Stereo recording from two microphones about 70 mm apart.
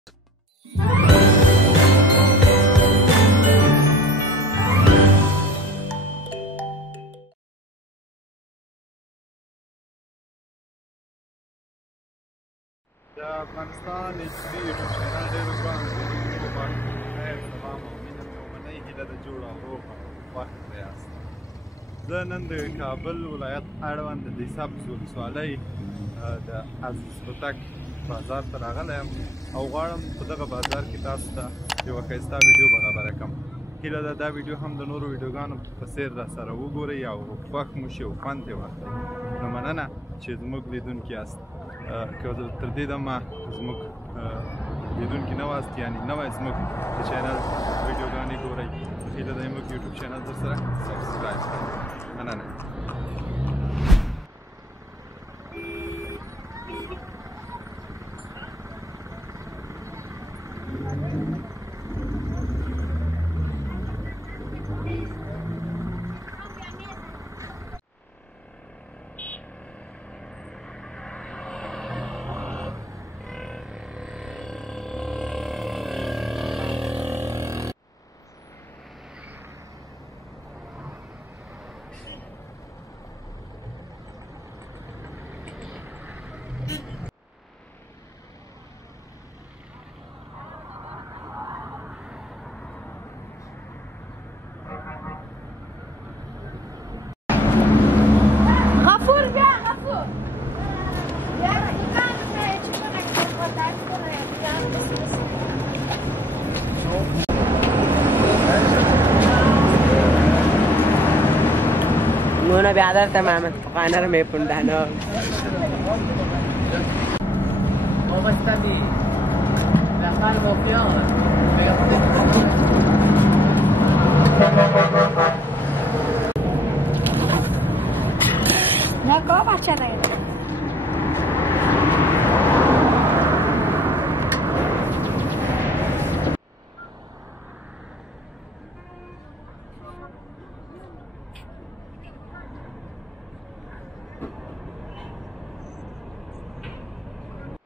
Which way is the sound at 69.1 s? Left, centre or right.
Left.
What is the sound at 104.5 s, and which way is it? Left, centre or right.
Music, right.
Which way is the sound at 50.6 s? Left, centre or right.
Left.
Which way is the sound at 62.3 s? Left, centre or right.
Right.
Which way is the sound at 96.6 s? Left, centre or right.
Right.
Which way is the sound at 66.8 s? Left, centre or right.
Right.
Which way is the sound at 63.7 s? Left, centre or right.
Right.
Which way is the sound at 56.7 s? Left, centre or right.
Right.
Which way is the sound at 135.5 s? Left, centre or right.
Right.